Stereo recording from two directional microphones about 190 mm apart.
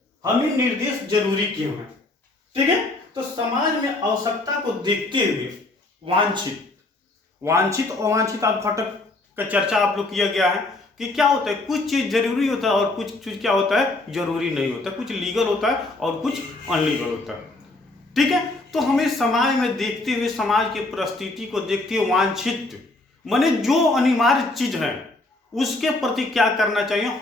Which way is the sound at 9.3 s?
5° right (ahead or behind).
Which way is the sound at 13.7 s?
Centre (ahead or behind).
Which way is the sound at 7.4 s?
15° right (ahead or behind).